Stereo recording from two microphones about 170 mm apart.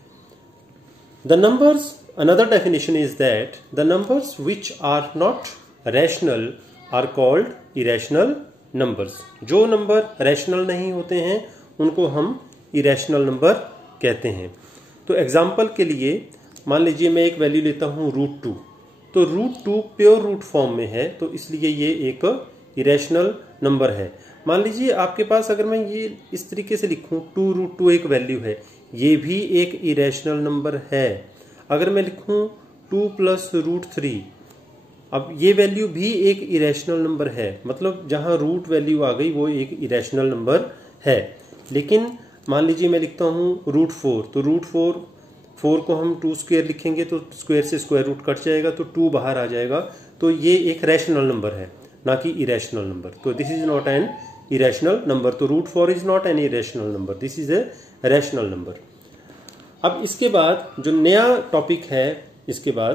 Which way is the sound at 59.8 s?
30° right (ahead or behind).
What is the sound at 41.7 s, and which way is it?
A man's voice, 20° right (ahead or behind).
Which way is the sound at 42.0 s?
20° right (ahead or behind).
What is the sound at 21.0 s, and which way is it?
A man's voice, 15° right (ahead or behind).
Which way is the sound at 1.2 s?
25° right (ahead or behind).